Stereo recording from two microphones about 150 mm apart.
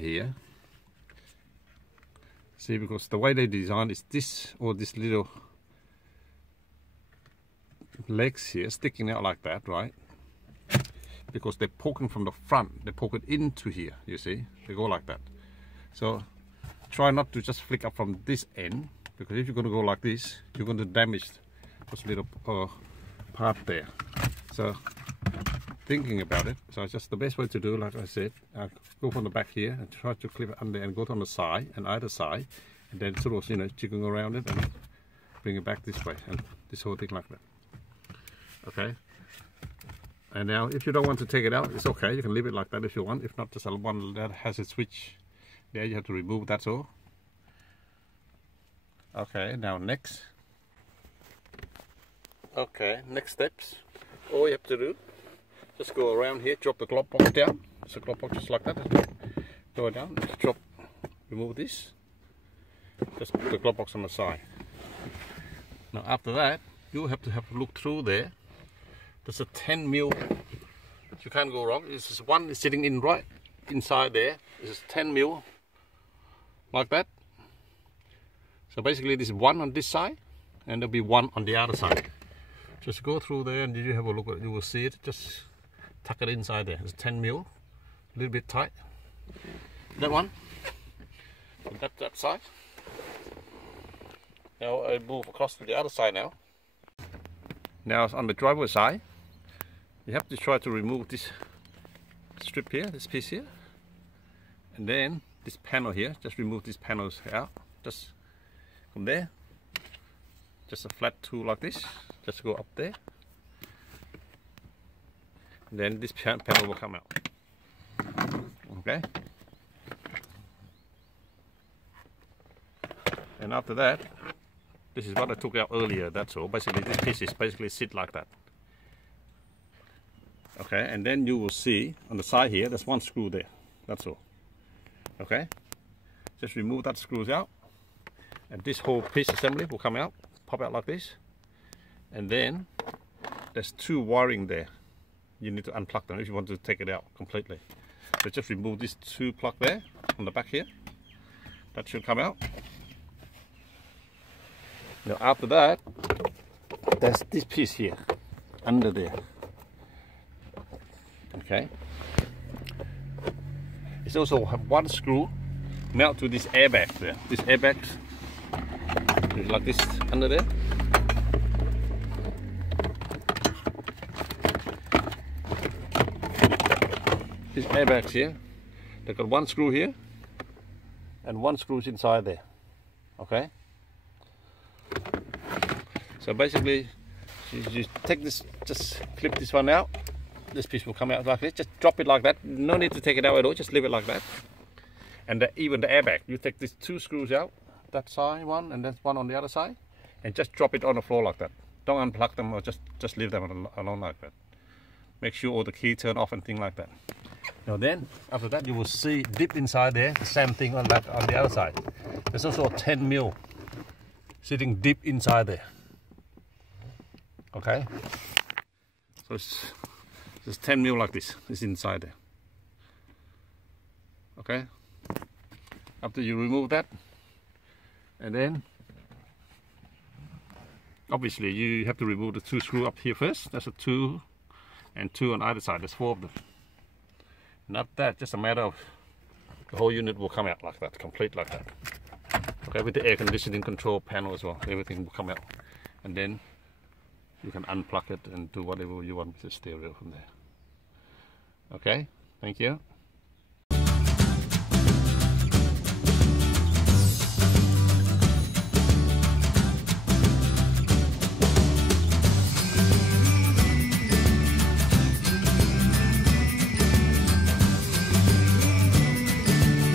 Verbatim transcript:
here. See, because the way they designed is this, or this little legs here sticking out like that, right? Because they're poking from the front, they poke it into here, you see, they go like that. So try not to just flick up from this end, because if you're going to go like this, you're going to damage those little uh, part there. So thinking about it, so it's just the best way to do, like I said, uh, go from the back here and try to clip it under and go on the side and either side, and then sort of, you know, jiggling around it and bring it back this way, and this whole thing like that. Okay, and now if you don't want to take it out, it's okay, you can leave it like that if you want. If not, just one that has a switch there, you have to remove, that's all. Okay, now next. Okay, next steps. All you have to do, just go around here, drop the glove box down. It's a glove box just like that. Go down, just drop, remove this. Just put the glove box on the side. Now after that, you have to have a look through there. There's a ten mil. You can't go wrong. This is one is sitting in right inside there. This is ten mil, like that. So basically, this is one on this side, and there'll be one on the other side. Just go through there, and you have a look at it. You will see it. Just tuck it inside there. It's ten mil, a little bit tight. That one. And that that side. Now I move across to the other side now. Now on the driver side, you have to try to remove this strip here, this piece here, and then this panel here. Just remove these panels out. Just from there, just a flat tool like this. Just go up there, and then this panel will come out. Okay. And after that, this is what I took out earlier, that's all. Basically, this piece is basically sit like that. Okay, and then you will see on the side here, there's one screw there. That's all. Okay, just remove that screws out, and this whole piece assembly will come out, pop out like this. And then there's two wiring there. You need to unplug them if you want to take it out completely. So just remove these two plug there on the back here. That should come out. Now after that, there's this piece here, under there. Okay. It's also have one screw mount to this airbag there. This airbag is like this under there. These airbags here, they've got one screw here and one screw inside there. Okay. So basically, you just take this, just clip this one out. This piece will come out like this. Just drop it like that. No need to take it out at all. Just leave it like that. And the, even the airbag, you take these two screws out, that side one and that one on the other side, and just drop it on the floor like that. Don't unplug them or just just leave them alone like that. Make sure all the key turn off and things like that. Now then, after that, you will see deep inside there the same thing on that on the other side. There's also a ten mil sitting deep inside there. Okay, so it's, it's ten mil like this. It's inside there. Okay. After you remove that, and then obviously you have to remove the two screws up here first. That's a two and two on either side. There's four of them. And after that, just a matter of the whole unit will come out like that, complete like that. Okay, with the air conditioning control panel as well, everything will come out, and then you can unplug it and do whatever you want with the stereo from there. Okay, thank you.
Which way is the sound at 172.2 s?
35° left (ahead or behind).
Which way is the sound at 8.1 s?
5° left (ahead or behind).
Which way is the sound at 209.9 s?
20° left (ahead or behind).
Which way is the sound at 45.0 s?
5° left (ahead or behind).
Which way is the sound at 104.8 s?
5° left (ahead or behind).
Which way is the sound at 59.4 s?
10° left (ahead or behind).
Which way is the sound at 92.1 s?
10° left (ahead or behind).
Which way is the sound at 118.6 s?
5° left (ahead or behind).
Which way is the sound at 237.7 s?
10° right (ahead or behind).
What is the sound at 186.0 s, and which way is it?
Speech, centre (ahead or behind).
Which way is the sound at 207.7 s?
15° left (ahead or behind).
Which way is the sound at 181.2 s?
15° right (ahead or behind).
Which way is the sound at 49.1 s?
10° left (ahead or behind).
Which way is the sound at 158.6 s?
15° right (ahead or behind).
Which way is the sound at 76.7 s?
5° right (ahead or behind).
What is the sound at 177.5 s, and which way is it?
Speech, 5° left (ahead or behind).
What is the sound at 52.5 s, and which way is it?
Speech, 20° left (ahead or behind).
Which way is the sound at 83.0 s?
20° right (ahead or behind).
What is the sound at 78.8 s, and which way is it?
Speech, 5° right (ahead or behind).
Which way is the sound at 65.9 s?
15° left (ahead or behind).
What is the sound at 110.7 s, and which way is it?
Speech, centre (ahead or behind).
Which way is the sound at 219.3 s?
5° left (ahead or behind).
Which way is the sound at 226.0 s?
Centre (ahead or behind).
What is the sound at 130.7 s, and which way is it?
Speech, 5° left (ahead or behind).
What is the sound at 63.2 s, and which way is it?
Speech, 15° left (ahead or behind).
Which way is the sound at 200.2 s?
10° right (ahead or behind).